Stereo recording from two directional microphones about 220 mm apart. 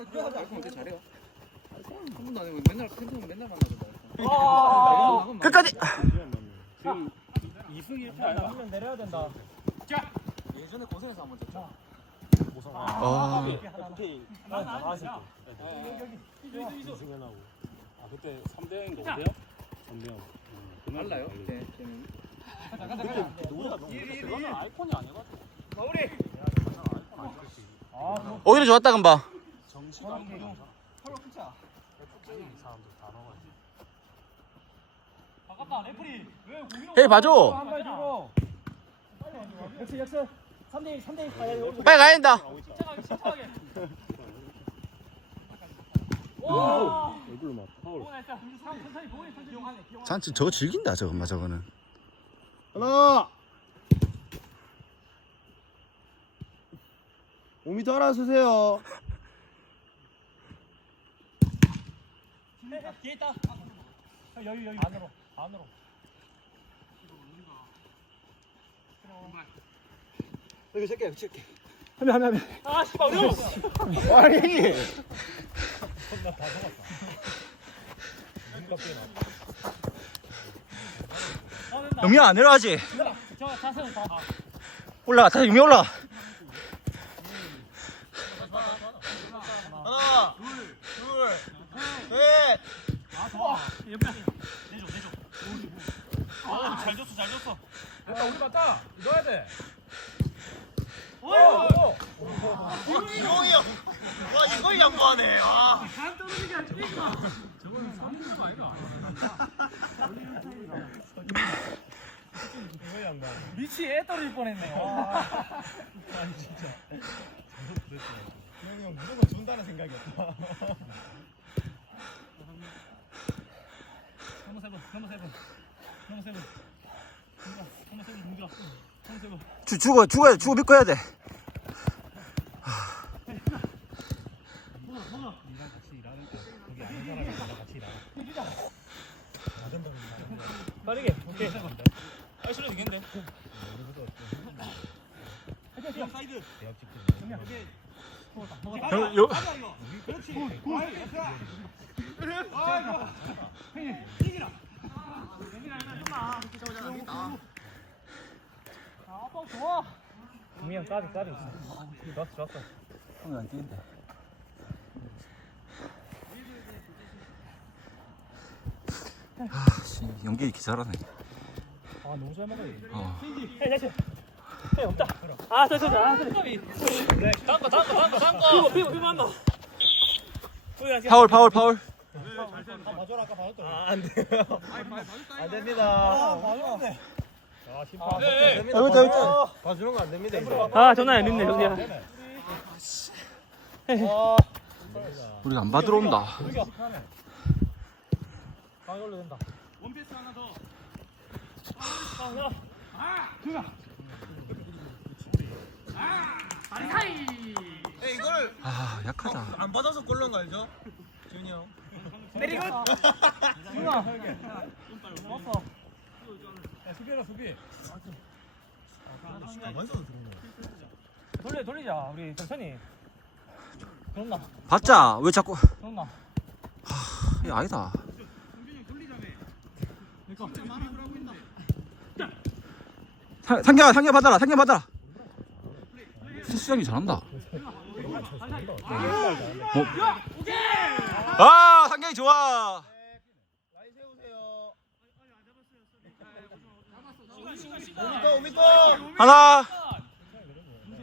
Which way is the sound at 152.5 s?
35° left (ahead or behind).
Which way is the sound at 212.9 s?
30° left (ahead or behind).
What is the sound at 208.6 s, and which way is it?
Speech, centre (ahead or behind).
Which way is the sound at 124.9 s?
45° left (ahead or behind).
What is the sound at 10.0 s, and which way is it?
Clip-clop, centre (ahead or behind).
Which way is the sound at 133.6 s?
15° left (ahead or behind).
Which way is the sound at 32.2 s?
20° left (ahead or behind).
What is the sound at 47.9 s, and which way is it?
A man's voice, centre (ahead or behind).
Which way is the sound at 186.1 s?
40° right (ahead or behind).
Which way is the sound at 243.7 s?
40° left (ahead or behind).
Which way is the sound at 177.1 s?
30° right (ahead or behind).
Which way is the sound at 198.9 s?
10° left (ahead or behind).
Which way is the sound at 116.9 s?
45° left (ahead or behind).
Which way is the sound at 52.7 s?
25° left (ahead or behind).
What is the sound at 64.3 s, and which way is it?
Speech, 30° right (ahead or behind).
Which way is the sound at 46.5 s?
10° left (ahead or behind).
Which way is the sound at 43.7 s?
40° left (ahead or behind).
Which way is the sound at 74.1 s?
45° left (ahead or behind).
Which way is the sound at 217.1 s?
40° left (ahead or behind).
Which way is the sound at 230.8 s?
45° left (ahead or behind).